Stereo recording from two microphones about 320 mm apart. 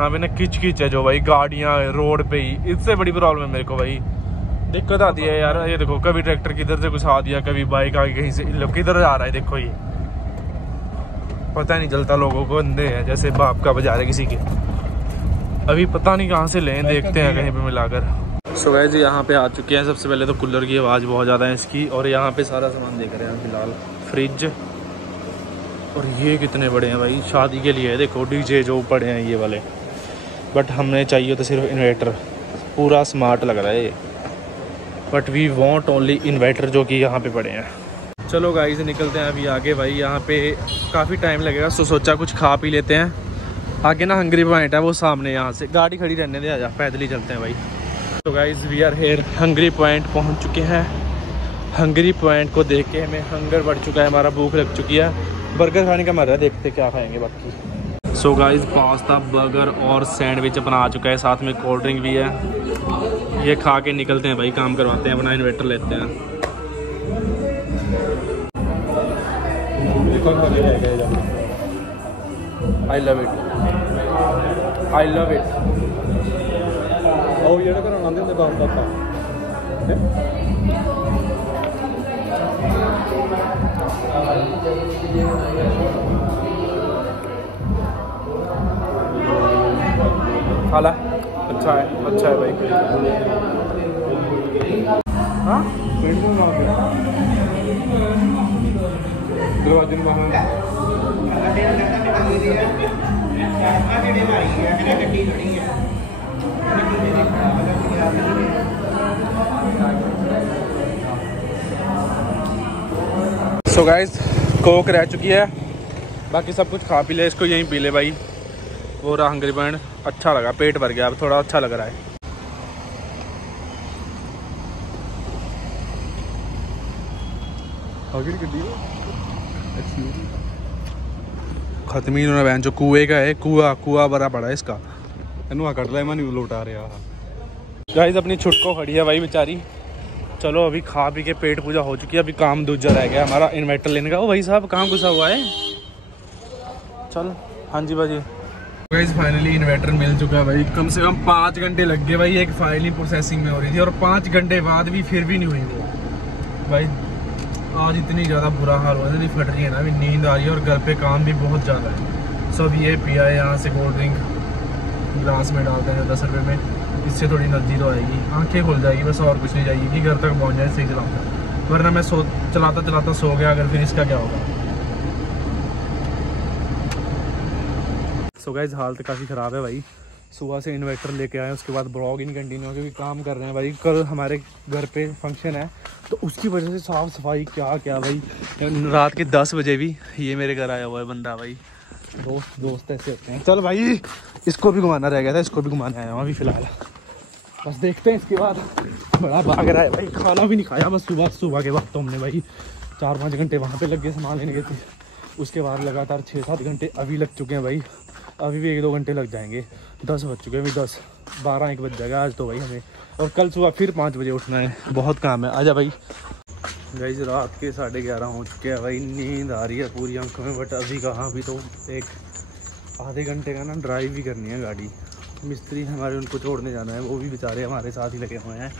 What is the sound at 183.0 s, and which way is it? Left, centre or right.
Speech, centre.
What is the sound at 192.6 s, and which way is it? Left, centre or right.
Speech, right.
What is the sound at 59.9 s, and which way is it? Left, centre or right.
Speech, centre.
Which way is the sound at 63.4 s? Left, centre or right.
Centre.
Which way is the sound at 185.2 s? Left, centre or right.
Centre.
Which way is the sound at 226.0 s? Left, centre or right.
Centre.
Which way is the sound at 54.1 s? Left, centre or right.
Centre.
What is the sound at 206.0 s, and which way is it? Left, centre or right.
Speech, centre.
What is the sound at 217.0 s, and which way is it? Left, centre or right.
Speech, centre.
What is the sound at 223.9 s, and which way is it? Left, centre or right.
Speech, centre.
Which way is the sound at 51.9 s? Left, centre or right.
Centre.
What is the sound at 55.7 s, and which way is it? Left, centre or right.
A man's voice, centre.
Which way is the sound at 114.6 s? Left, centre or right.
Centre.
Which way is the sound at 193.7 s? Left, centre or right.
Centre.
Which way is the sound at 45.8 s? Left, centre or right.
Centre.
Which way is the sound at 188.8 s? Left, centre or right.
Centre.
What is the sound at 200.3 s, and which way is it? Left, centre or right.
Speech, centre.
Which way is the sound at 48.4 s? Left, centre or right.
Centre.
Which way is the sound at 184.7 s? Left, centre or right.
Right.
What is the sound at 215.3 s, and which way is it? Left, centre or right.
Speech, centre.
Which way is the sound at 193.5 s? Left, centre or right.
Centre.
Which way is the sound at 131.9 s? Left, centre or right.
Centre.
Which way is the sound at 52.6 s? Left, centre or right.
Centre.